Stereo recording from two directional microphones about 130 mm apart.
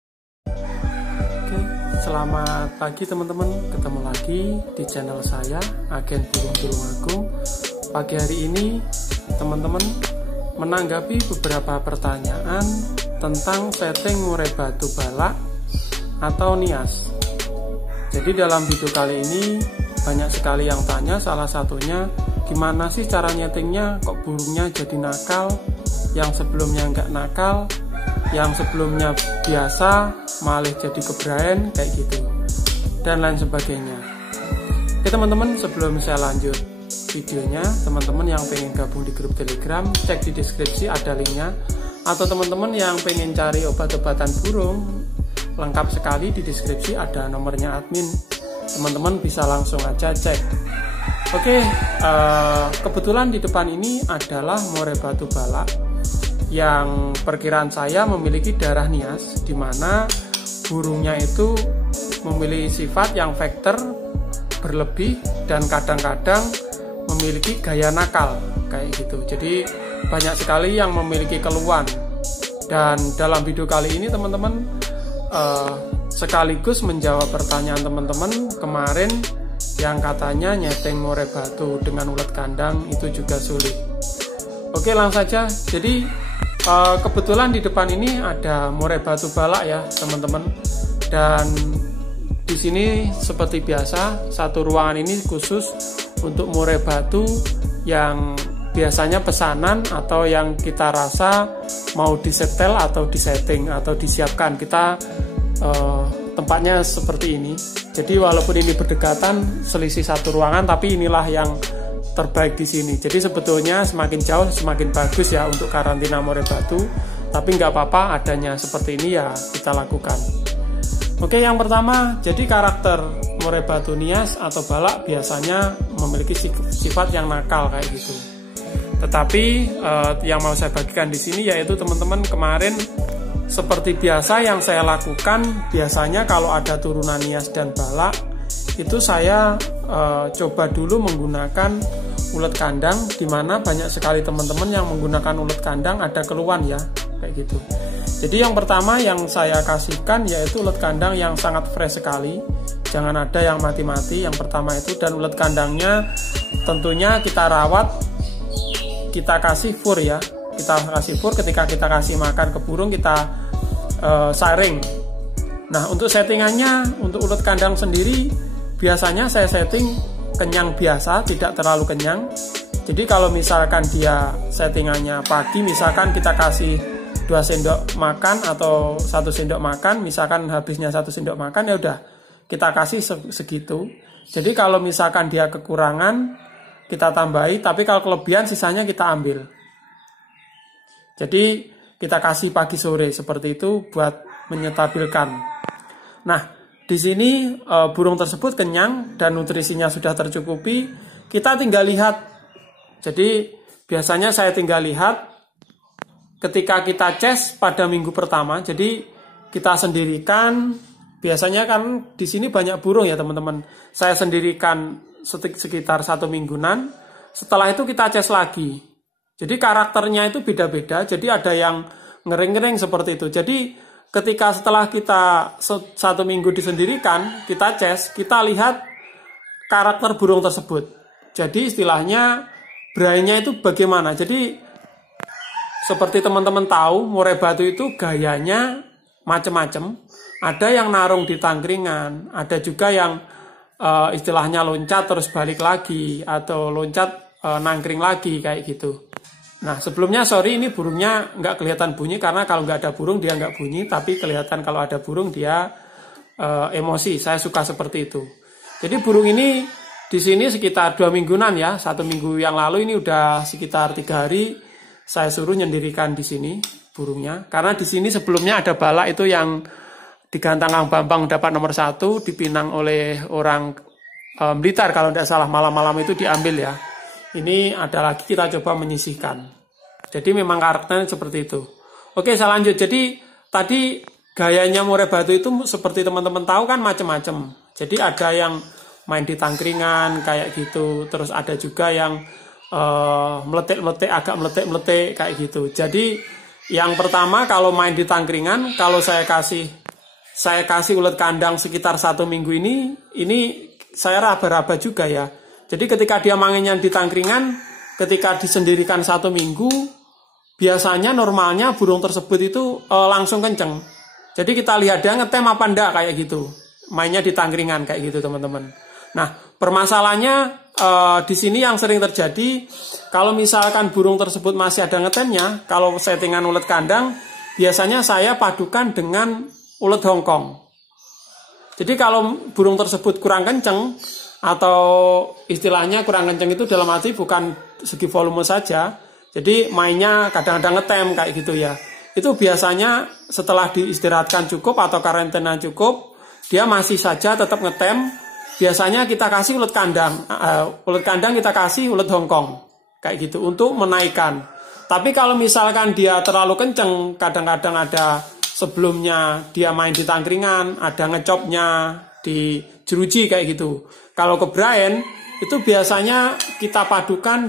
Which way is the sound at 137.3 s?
30° left (ahead or behind).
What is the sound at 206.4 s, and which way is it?
A man's voice, 15° left (ahead or behind).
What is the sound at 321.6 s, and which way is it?
Speech, 20° left (ahead or behind).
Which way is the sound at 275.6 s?
20° left (ahead or behind).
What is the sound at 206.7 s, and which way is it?
A woman's voice, 15° left (ahead or behind).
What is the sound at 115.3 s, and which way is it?
Speech, 25° left (ahead or behind).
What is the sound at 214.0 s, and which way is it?
Speech, 15° left (ahead or behind).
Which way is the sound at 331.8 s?
20° left (ahead or behind).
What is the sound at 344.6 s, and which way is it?
Speech, 25° left (ahead or behind).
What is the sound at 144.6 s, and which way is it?
Speech, 25° left (ahead or behind).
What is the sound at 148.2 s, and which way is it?
Speech, 25° left (ahead or behind).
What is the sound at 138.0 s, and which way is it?
Speech, 30° left (ahead or behind).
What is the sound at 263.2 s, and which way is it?
Speech, 25° left (ahead or behind).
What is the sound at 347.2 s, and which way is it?
Speech, 15° left (ahead or behind).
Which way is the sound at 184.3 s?
30° left (ahead or behind).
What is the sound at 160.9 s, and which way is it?
Speech, 25° left (ahead or behind).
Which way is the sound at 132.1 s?
15° left (ahead or behind).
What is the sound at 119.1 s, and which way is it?
Speech, 25° left (ahead or behind).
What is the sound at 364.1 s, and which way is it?
Speech, 20° left (ahead or behind).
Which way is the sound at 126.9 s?
25° left (ahead or behind).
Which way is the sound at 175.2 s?
15° left (ahead or behind).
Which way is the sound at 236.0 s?
15° left (ahead or behind).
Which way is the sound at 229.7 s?
20° left (ahead or behind).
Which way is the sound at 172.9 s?
25° left (ahead or behind).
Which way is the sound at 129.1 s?
Centre (ahead or behind).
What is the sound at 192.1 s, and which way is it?
A woman's voice, 25° left (ahead or behind).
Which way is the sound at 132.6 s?
Centre (ahead or behind).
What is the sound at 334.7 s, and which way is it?
Speech, 35° left (ahead or behind).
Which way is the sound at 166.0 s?
25° left (ahead or behind).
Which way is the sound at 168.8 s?
20° left (ahead or behind).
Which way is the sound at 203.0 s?
15° left (ahead or behind).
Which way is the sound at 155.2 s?
25° left (ahead or behind).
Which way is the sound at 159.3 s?
25° left (ahead or behind).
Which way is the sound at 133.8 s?
15° left (ahead or behind).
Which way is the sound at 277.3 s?
25° left (ahead or behind).